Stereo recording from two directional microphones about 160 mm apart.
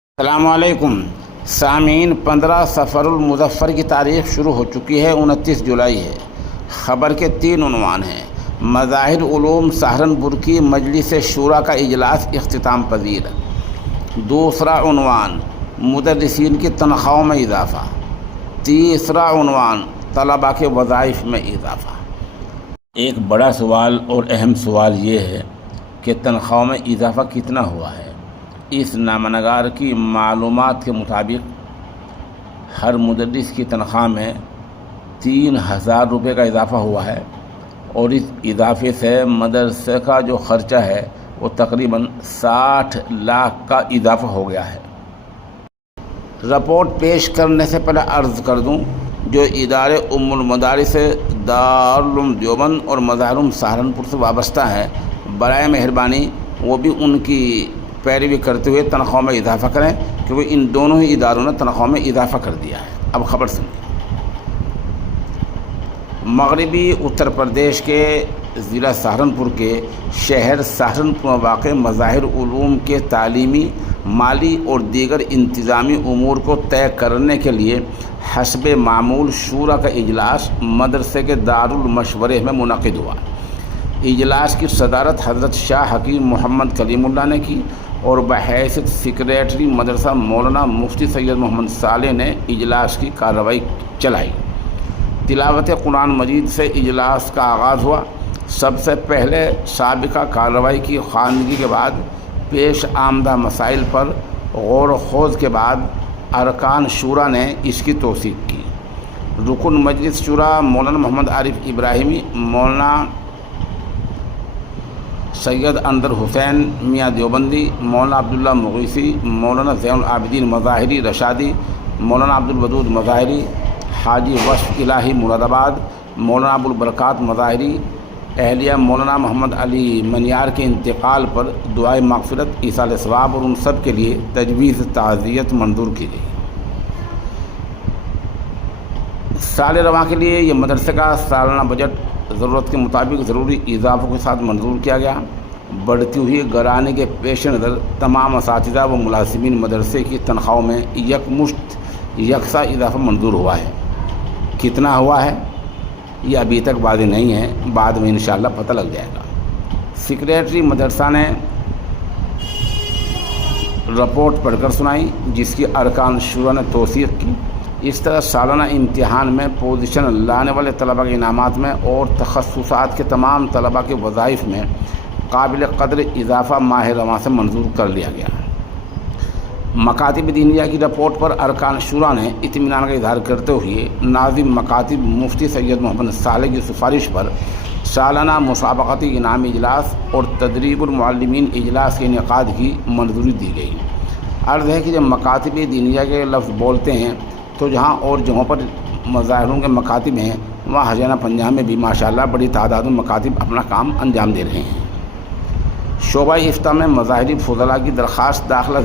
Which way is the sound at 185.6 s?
20° left (ahead or behind).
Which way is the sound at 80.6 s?
10° left (ahead or behind).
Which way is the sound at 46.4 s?
20° left (ahead or behind).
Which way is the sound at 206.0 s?
20° left (ahead or behind).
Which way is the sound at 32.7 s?
25° left (ahead or behind).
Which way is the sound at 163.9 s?
25° left (ahead or behind).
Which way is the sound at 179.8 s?
25° left (ahead or behind).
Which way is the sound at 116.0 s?
25° left (ahead or behind).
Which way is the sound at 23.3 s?
30° left (ahead or behind).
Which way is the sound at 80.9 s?
25° left (ahead or behind).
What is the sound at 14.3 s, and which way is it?
A man's voice, 20° left (ahead or behind).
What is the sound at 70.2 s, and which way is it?
Speech, 25° left (ahead or behind).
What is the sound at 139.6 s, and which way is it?
A man's voice, 25° left (ahead or behind).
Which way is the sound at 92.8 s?
25° left (ahead or behind).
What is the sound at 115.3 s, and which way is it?
A man's voice, 25° left (ahead or behind).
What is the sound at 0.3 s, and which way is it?
A man's voice, 30° left (ahead or behind).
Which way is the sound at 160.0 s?
25° left (ahead or behind).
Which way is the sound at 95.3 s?
25° left (ahead or behind).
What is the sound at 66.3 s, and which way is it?
A man's voice, 20° left (ahead or behind).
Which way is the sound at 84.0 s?
25° left (ahead or behind).